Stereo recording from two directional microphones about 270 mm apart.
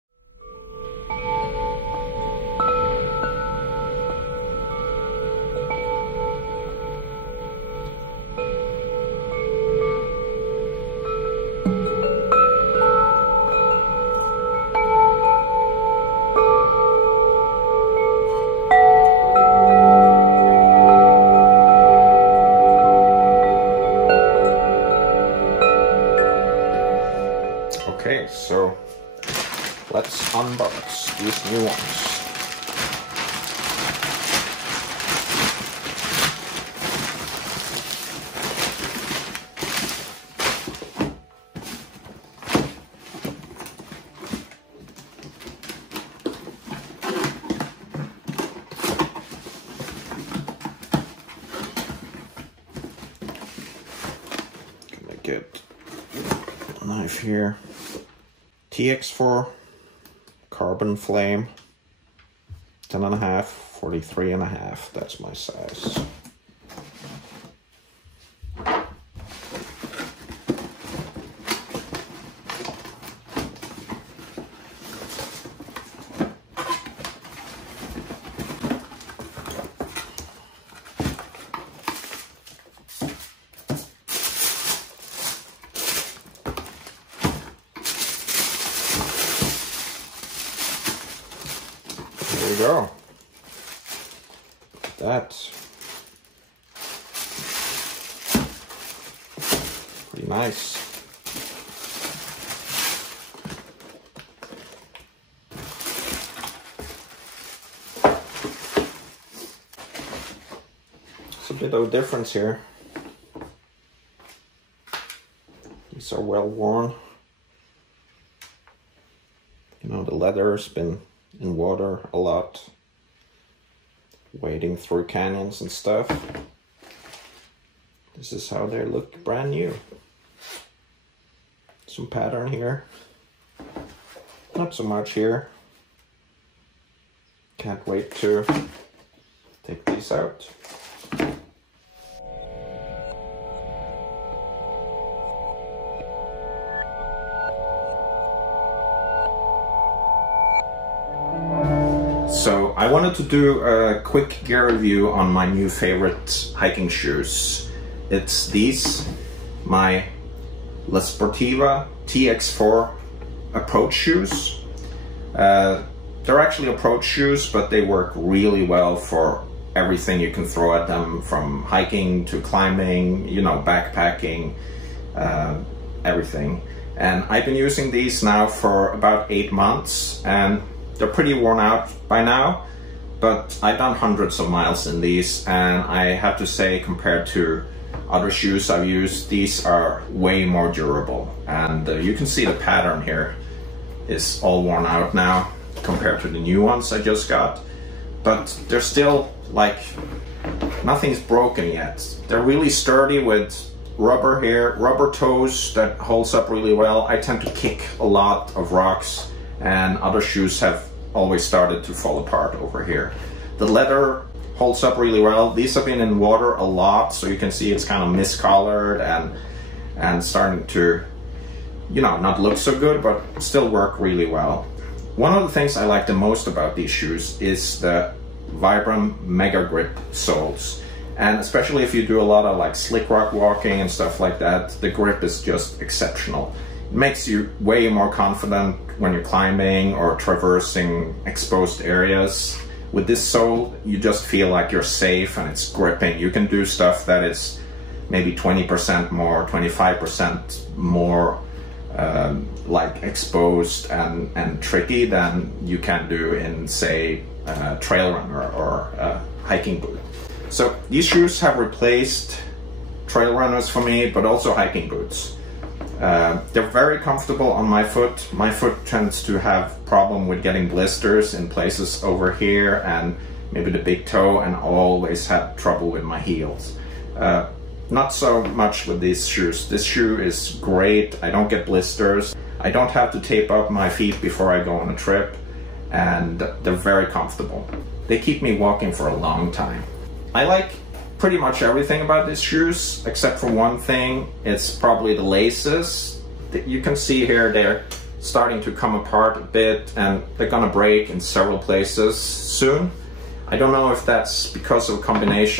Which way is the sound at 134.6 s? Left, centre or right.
Centre.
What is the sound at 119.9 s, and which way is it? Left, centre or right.
Speech, right.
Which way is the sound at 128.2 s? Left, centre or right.
Right.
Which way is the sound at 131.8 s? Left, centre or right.
Right.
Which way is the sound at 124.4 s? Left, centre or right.
Right.